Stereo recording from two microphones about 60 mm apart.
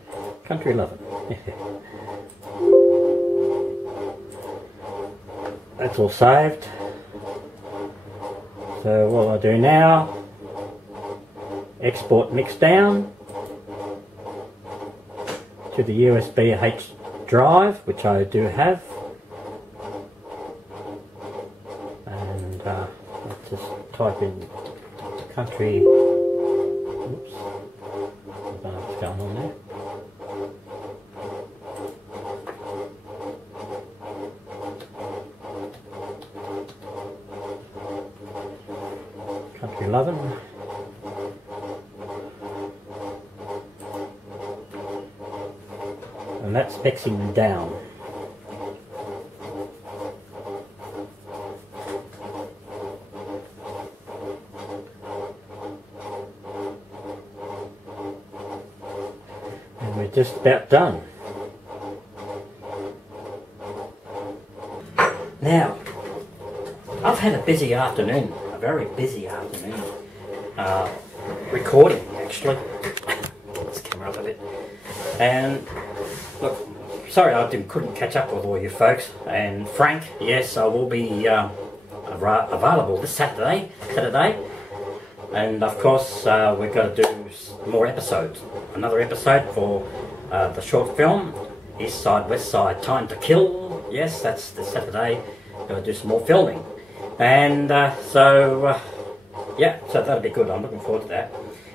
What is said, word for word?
Country loving. That's all saved. So what I do now, export mix down to the U S B H drive, which I do have, and uh, I'll just type in country. Oops, I don't know what's going on there. Country loving. And that's mixing down. And we're just about done. Now, I've had a busy afternoon, a very busy afternoon, uh, recording actually. Get this camera up a bit. And look, sorry I didn't, couldn't catch up with all you folks. And Frank, yes, I will be uh, av available this Saturday, Saturday. And of course, uh, we've got to do more episodes. Another episode for uh, the short film, East Side, West Side, Time to Kill. Yes, that's this Saturday. Got to do some more filming. And uh, so, uh, yeah, so that'll be good. I'm looking forward to that.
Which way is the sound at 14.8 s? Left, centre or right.
Centre.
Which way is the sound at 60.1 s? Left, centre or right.
Right.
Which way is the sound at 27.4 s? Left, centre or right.
Centre.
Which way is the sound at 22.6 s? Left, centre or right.
Right.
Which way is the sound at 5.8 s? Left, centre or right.
Right.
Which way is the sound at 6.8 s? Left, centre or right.
Centre.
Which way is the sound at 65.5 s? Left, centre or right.
Centre.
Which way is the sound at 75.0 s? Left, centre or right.
Centre.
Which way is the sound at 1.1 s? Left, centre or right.
Centre.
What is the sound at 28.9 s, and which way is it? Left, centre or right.
Dog, right.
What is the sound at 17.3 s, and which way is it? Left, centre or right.
Speech, right.